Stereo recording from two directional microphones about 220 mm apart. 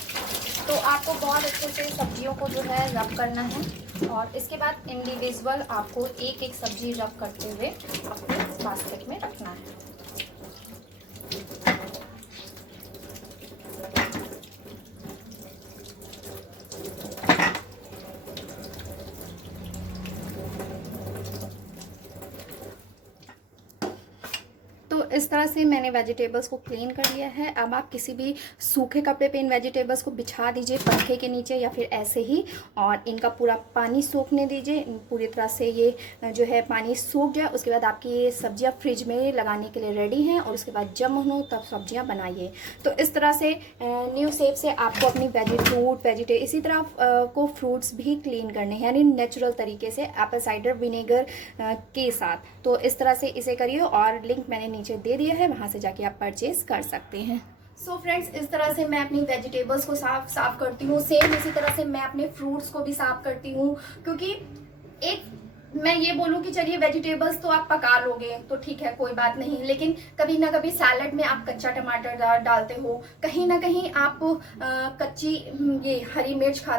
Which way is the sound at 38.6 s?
40° right (ahead or behind).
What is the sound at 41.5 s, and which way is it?
A woman's voice, 40° right (ahead or behind).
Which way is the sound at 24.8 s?
40° right (ahead or behind).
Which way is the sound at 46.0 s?
35° right (ahead or behind).